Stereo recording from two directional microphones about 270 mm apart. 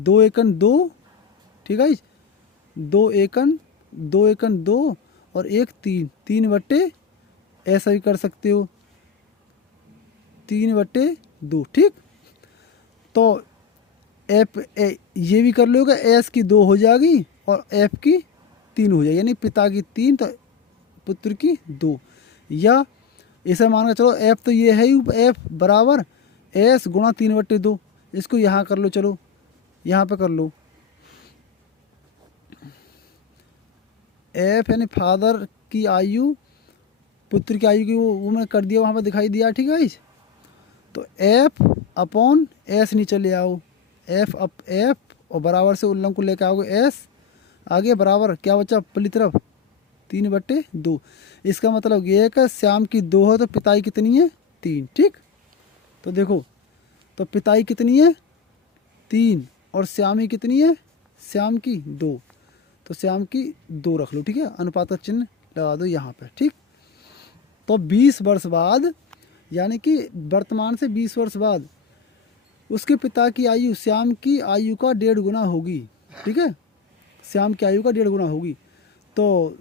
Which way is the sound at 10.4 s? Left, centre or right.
Left.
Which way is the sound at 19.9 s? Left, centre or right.
Left.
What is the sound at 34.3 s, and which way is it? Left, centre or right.
Speech, left.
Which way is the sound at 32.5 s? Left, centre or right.
Left.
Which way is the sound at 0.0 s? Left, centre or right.
Left.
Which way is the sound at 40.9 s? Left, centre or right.
Left.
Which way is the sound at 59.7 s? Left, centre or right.
Left.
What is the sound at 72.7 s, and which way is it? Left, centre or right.
A woman's voice, left.